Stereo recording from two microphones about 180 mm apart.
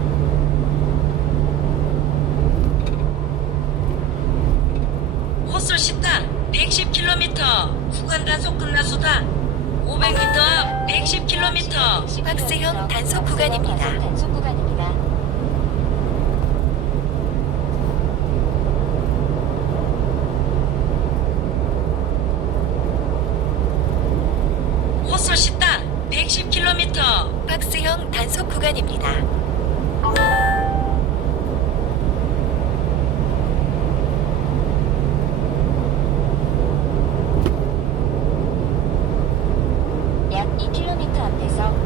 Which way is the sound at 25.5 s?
65° left (ahead or behind).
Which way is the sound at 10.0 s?
60° left (ahead or behind).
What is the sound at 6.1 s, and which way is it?
Speech, 65° left (ahead or behind).